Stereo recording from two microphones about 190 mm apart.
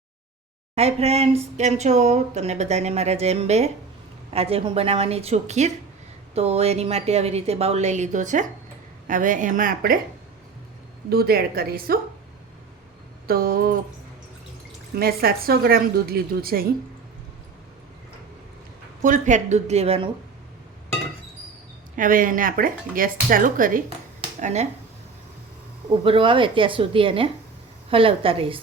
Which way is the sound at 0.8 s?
35° right (ahead or behind).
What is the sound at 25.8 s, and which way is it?
Speech, 25° right (ahead or behind).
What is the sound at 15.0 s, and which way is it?
Speech, 50° right (ahead or behind).